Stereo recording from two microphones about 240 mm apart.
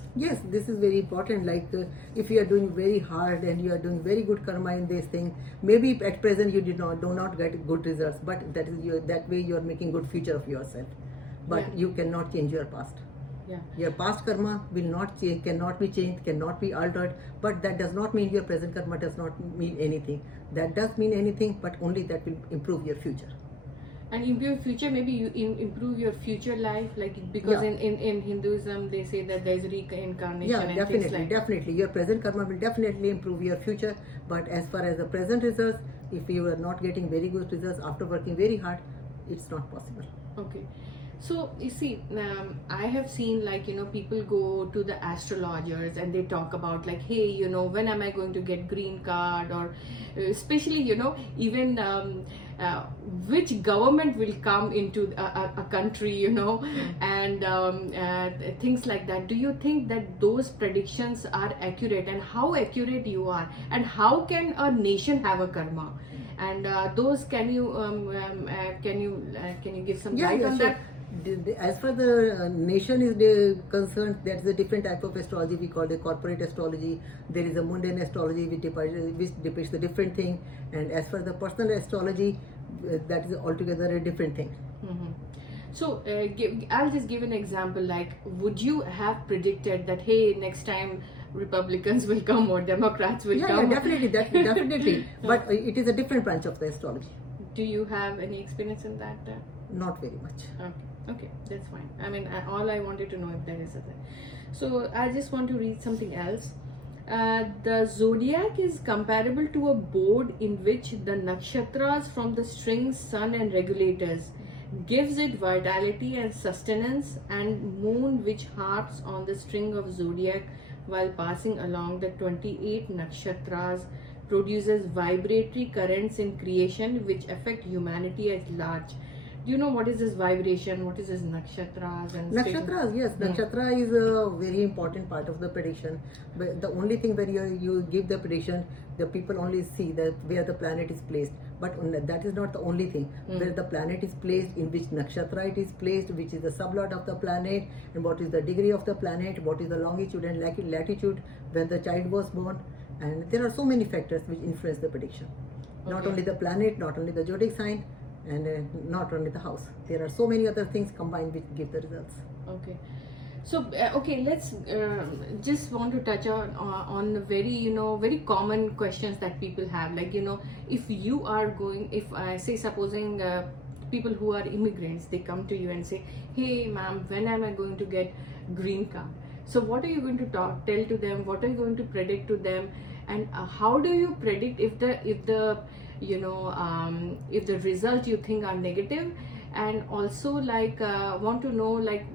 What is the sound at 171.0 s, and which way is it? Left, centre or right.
A woman's voice, centre.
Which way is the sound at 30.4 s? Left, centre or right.
Centre.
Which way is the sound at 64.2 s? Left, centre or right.
Centre.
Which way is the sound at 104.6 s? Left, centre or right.
Centre.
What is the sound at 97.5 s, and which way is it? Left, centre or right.
A woman's voice, centre.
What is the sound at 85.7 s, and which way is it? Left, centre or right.
A woman's voice, centre.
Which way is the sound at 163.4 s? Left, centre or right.
Centre.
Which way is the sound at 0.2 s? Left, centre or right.
Centre.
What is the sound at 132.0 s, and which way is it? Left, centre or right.
Speech, centre.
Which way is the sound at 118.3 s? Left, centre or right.
Centre.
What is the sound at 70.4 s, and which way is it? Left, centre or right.
A woman's voice, centre.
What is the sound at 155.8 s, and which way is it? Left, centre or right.
Speech, centre.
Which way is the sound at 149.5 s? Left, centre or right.
Centre.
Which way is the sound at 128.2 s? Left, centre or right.
Centre.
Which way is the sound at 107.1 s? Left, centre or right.
Centre.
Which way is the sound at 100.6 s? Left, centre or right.
Centre.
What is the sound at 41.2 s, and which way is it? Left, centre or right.
A woman's voice, centre.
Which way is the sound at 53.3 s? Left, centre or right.
Centre.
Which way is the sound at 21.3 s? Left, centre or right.
Centre.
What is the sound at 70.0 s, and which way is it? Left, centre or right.
A woman's voice, centre.